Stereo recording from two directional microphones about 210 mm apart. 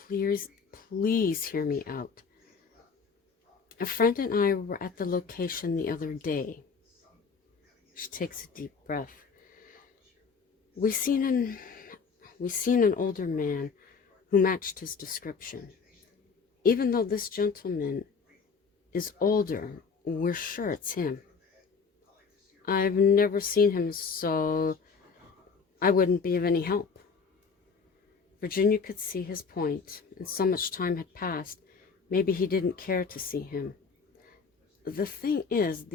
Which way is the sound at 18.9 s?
45° left (ahead or behind).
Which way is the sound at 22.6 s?
45° left (ahead or behind).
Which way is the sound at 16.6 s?
45° left (ahead or behind).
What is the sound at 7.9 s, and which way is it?
Speech, 40° left (ahead or behind).